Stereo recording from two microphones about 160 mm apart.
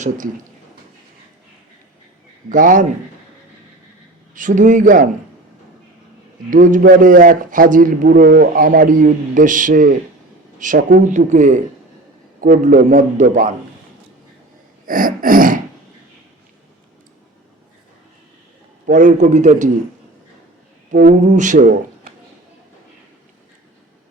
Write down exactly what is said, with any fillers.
সতী। গান, শুধুই গান। দোজবরে এক ফাজিল বুড়ো আমারই উদ্দেশ্যে সকৌতুকে করল মদ্যপান। পরের কবিতাটি পৌরুষেয়।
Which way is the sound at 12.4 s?
60° right (ahead or behind).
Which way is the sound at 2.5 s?
55° right (ahead or behind).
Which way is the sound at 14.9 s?
60° right (ahead or behind).